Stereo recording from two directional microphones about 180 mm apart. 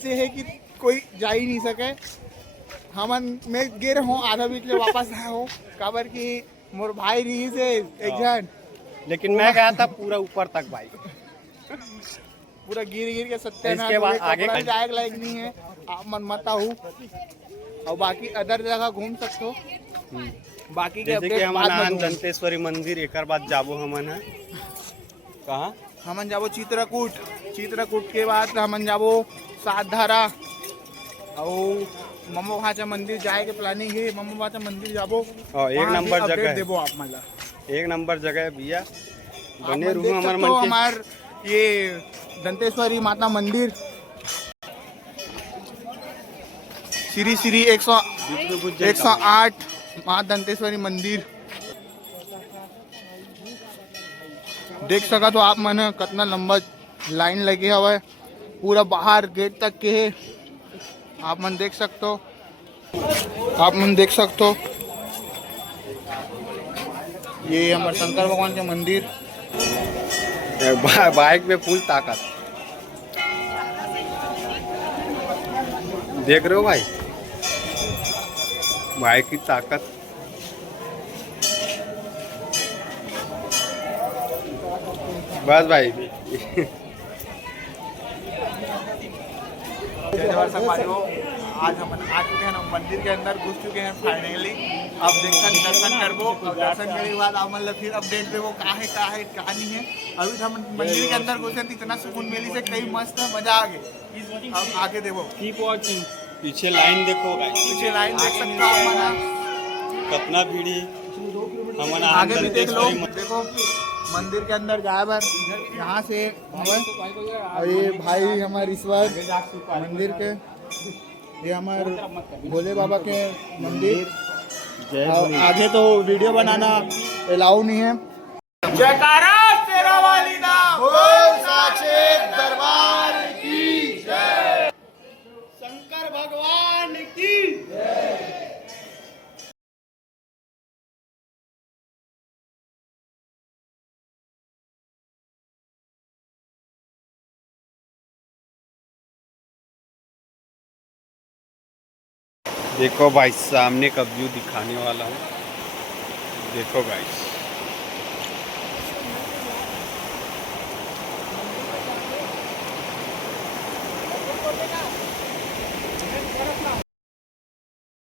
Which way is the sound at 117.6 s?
25° right (ahead or behind).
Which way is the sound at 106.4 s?
50° right (ahead or behind).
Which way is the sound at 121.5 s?
40° right (ahead or behind).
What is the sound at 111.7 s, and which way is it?
Cutlery, 40° right (ahead or behind).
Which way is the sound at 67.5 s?
5° right (ahead or behind).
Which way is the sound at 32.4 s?
5° left (ahead or behind).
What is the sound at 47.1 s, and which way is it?
A man's voice, 10° right (ahead or behind).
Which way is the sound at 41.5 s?
Centre (ahead or behind).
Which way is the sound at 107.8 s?
10° right (ahead or behind).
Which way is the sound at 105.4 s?
35° right (ahead or behind).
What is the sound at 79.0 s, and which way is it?
Speech, centre (ahead or behind).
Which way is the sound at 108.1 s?
10° left (ahead or behind).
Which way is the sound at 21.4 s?
10° right (ahead or behind).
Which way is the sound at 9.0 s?
5° right (ahead or behind).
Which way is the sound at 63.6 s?
10° right (ahead or behind).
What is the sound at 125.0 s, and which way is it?
Cutlery, 40° right (ahead or behind).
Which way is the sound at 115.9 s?
35° right (ahead or behind).